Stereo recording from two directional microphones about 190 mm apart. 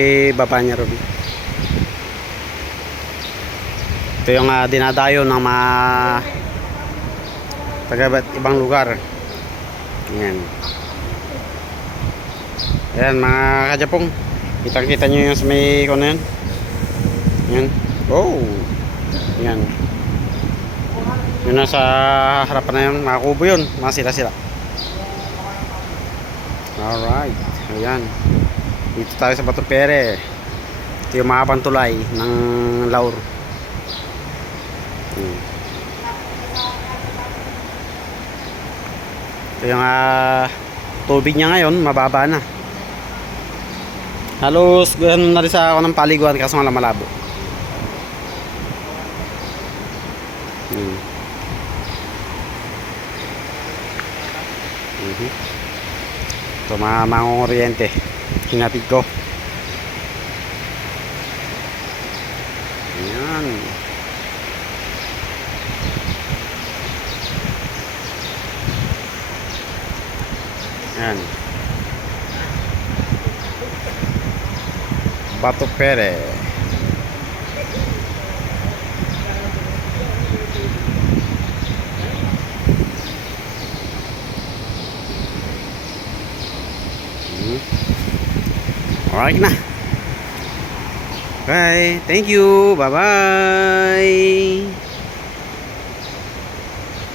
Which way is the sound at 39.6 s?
10° right (ahead or behind).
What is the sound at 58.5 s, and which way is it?
Speech, 15° right (ahead or behind).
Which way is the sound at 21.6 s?
5° right (ahead or behind).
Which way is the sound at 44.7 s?
35° right (ahead or behind).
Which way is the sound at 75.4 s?
5° left (ahead or behind).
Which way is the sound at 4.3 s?
Centre (ahead or behind).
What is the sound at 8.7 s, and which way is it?
Cattle, 5° right (ahead or behind).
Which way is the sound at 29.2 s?
Centre (ahead or behind).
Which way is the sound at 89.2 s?
10° right (ahead or behind).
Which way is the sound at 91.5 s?
15° right (ahead or behind).